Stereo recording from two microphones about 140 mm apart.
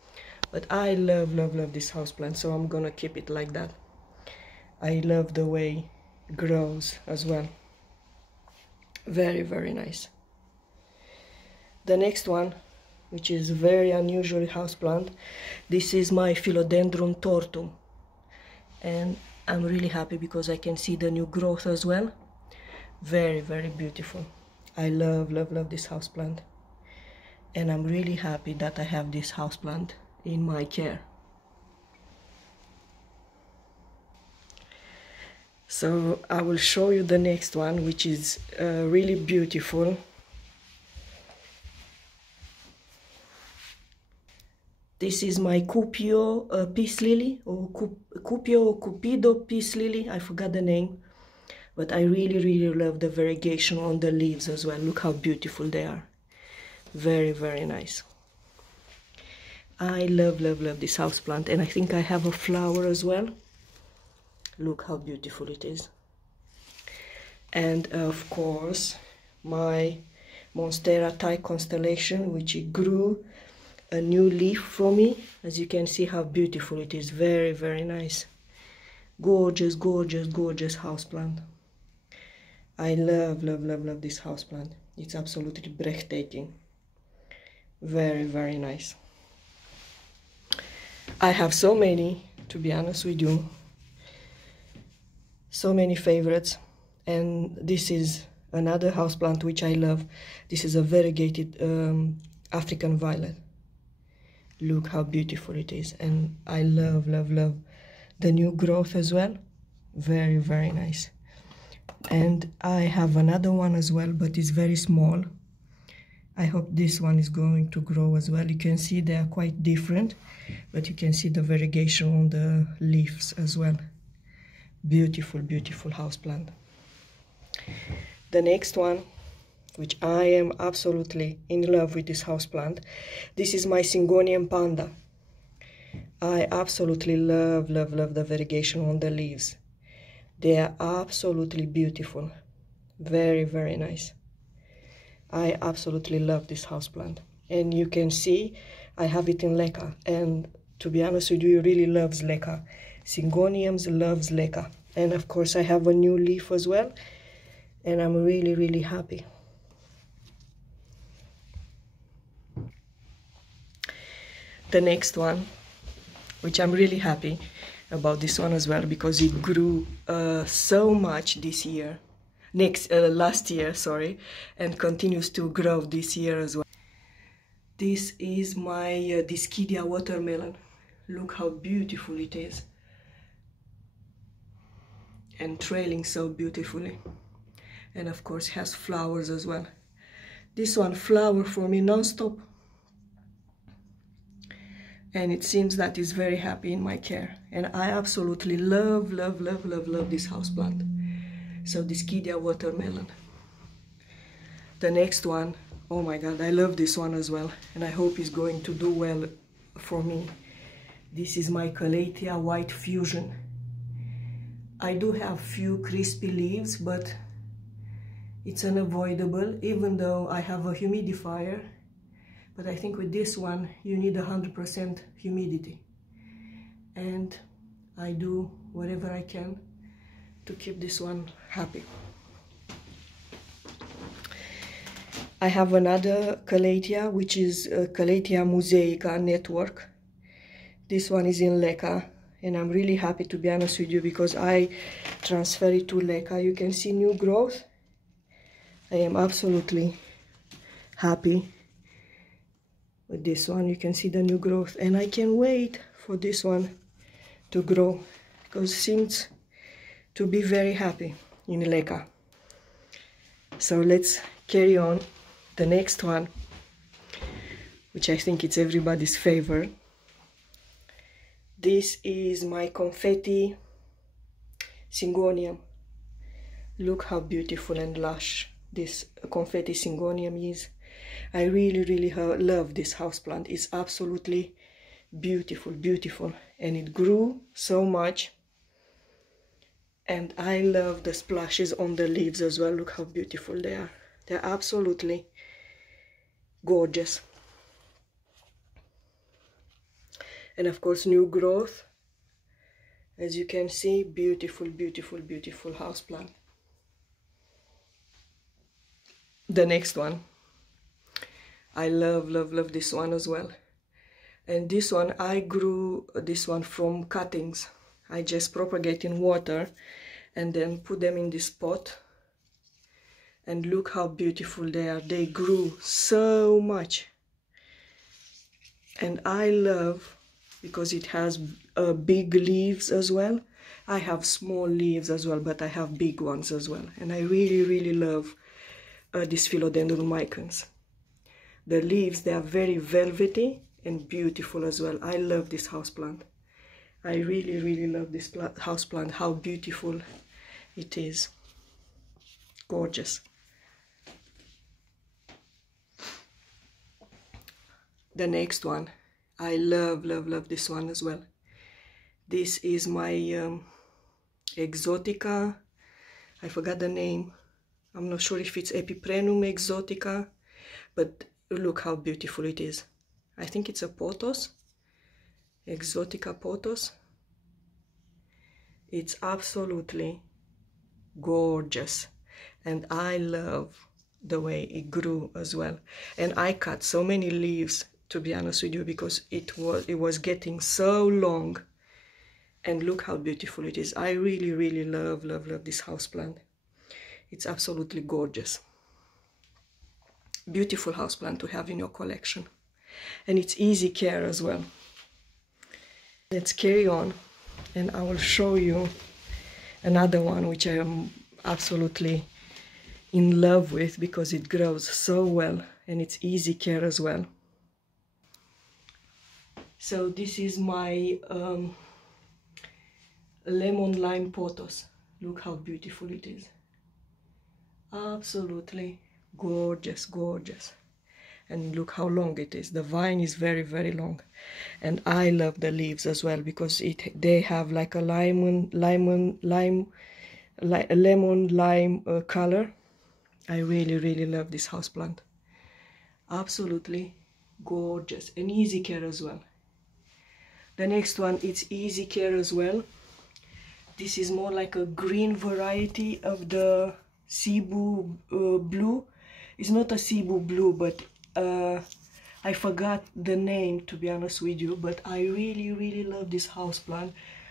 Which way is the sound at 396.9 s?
10° left (ahead or behind).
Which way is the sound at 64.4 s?
20° left (ahead or behind).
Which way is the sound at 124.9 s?
Centre (ahead or behind).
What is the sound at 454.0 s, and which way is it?
Speech, centre (ahead or behind).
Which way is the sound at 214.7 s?
15° left (ahead or behind).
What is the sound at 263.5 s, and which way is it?
Speech, 5° right (ahead or behind).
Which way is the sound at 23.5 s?
5° left (ahead or behind).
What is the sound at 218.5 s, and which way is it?
Speech, 20° left (ahead or behind).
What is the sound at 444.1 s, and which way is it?
Speech, 5° left (ahead or behind).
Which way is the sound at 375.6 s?
Centre (ahead or behind).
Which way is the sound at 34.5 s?
Centre (ahead or behind).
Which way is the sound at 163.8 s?
Centre (ahead or behind).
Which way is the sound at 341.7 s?
10° left (ahead or behind).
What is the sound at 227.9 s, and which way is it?
Speech, 15° left (ahead or behind).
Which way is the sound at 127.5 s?
10° right (ahead or behind).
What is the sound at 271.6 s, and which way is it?
Speech, 5° left (ahead or behind).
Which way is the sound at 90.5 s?
15° right (ahead or behind).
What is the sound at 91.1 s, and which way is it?
Speech, centre (ahead or behind).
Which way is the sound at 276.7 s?
5° left (ahead or behind).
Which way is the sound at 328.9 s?
Centre (ahead or behind).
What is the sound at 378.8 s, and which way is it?
Speech, 5° left (ahead or behind).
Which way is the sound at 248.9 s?
Centre (ahead or behind).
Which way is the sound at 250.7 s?
30° right (ahead or behind).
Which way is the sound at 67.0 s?
10° left (ahead or behind).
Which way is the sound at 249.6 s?
25° right (ahead or behind).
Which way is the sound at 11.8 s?
Centre (ahead or behind).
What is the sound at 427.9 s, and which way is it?
Speech, 10° left (ahead or behind).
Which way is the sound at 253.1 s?
15° left (ahead or behind).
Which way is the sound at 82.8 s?
Centre (ahead or behind).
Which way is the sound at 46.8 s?
5° left (ahead or behind).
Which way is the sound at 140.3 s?
5° left (ahead or behind).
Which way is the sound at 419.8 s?
5° left (ahead or behind).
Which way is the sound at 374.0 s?
5° left (ahead or behind).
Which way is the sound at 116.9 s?
Centre (ahead or behind).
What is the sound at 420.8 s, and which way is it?
Speech, 10° left (ahead or behind).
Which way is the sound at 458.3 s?
10° left (ahead or behind).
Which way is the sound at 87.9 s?
Centre (ahead or behind).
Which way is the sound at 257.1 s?
Centre (ahead or behind).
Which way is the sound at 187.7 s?
5° right (ahead or behind).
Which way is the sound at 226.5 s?
15° left (ahead or behind).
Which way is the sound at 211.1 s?
15° left (ahead or behind).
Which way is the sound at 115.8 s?
5° right (ahead or behind).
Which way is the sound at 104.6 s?
Centre (ahead or behind).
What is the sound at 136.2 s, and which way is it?
Speech, 10° left (ahead or behind).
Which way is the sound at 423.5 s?
10° left (ahead or behind).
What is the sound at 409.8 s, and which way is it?
Speech, centre (ahead or behind).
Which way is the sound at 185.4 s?
Centre (ahead or behind).